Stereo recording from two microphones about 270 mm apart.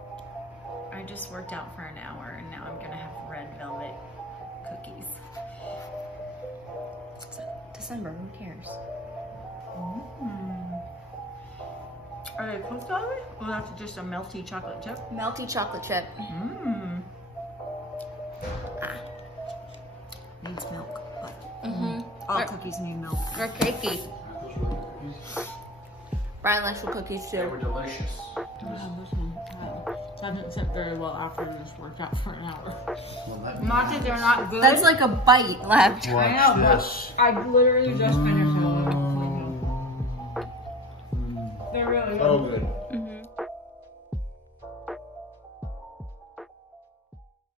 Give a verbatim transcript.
I just worked out for an hour and now I'm gonna have red velvet cookies. It's December, who cares? Mm. Are they cooked already? Or that's just a melty chocolate chip? Melty chocolate chip. Mmm. Ah. Needs milk, but mm-hmm. all or, cookies need milk. They're cakey. Brian likes the cookies too. They were delicious. Doesn't sit very well after you just worked out for an hour. Well, not that they're not good. That's like a bite left. I know, but I literally just finished it. Mm. They're really good. Oh, good. Mm-hmm.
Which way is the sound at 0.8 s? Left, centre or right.
Centre.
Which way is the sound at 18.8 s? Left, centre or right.
Centre.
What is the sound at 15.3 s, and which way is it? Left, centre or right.
Speech, centre.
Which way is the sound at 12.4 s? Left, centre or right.
Centre.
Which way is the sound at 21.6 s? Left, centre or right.
Centre.